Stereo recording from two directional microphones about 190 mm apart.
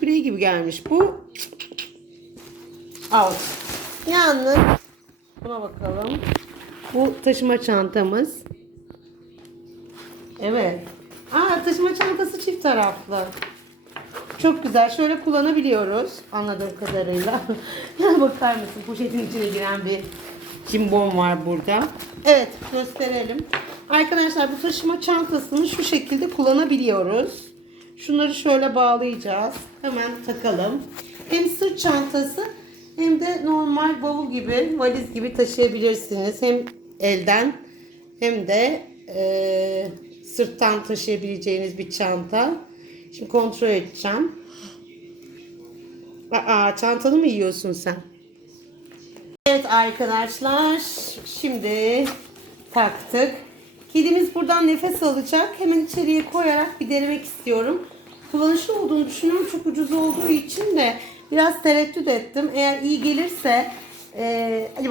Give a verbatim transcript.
Gri gibi gelmiş. Bu out. Yalnız buna bakalım. Bu taşıma çantamız. Evet. Aa, taşıma çantası çift taraflı. Çok güzel. Şöyle kullanabiliyoruz. Anladığım kadarıyla. Ya bakar mısın? Poşetin içine giren bir cimbom var burada. Evet. Gösterelim. Arkadaşlar bu taşıma çantasını şu şekilde kullanabiliyoruz. Şunları şöyle bağlayacağız. Hemen takalım. Hem sırt çantası hem de normal bavul gibi, valiz gibi taşıyabilirsiniz. Hem elden hem de e, sırttan taşıyabileceğiniz bir çanta. Şimdi kontrol edeceğim. Aa, çantanı mı yiyorsun sen? Evet arkadaşlar. Şimdi taktık. Kedimiz buradan nefes alacak. Hemen içeriye koyarak bir denemek istiyorum. Kullanışlı olduğunu düşünüyorum. Çok ucuz olduğu için de biraz tereddüt ettim. Eğer iyi gelirse e,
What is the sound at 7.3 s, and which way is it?
A woman's voice, 40° right (ahead or behind).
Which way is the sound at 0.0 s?
45° right (ahead or behind).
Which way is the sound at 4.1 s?
20° right (ahead or behind).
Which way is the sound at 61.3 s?
25° right (ahead or behind).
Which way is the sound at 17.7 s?
20° right (ahead or behind).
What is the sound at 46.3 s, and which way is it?
A woman's voice, 40° right (ahead or behind).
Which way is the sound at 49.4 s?
25° right (ahead or behind).